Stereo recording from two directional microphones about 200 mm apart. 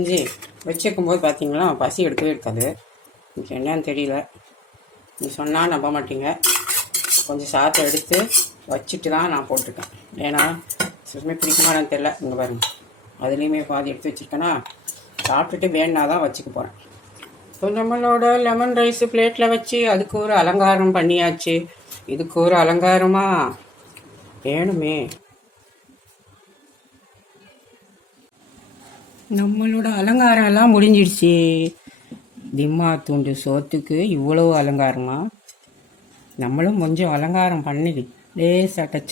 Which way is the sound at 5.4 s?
35° left (ahead or behind).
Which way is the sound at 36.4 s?
40° left (ahead or behind).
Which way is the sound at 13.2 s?
40° left (ahead or behind).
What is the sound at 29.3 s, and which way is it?
A man's voice, 50° left (ahead or behind).